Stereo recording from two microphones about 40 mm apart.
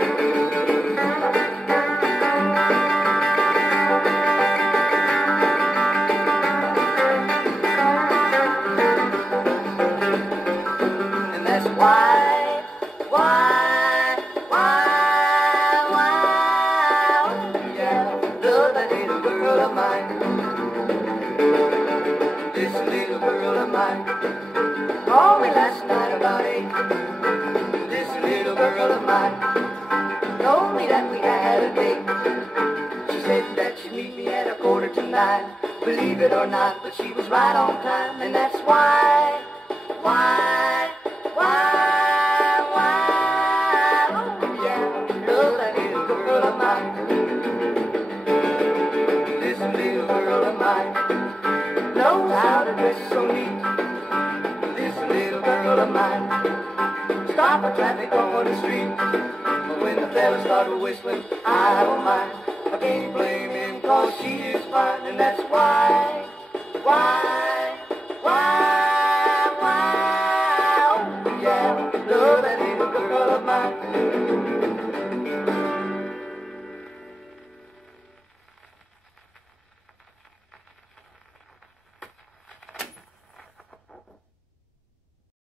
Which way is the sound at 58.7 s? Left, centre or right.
Left.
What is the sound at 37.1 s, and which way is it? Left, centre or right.
Music, centre.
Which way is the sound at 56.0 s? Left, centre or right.
Centre.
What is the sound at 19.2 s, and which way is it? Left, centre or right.
Music, centre.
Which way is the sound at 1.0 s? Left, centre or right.
Centre.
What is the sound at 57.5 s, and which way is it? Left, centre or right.
Music, centre.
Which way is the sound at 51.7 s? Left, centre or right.
Left.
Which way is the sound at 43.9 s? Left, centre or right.
Left.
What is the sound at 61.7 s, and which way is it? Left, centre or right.
Music, left.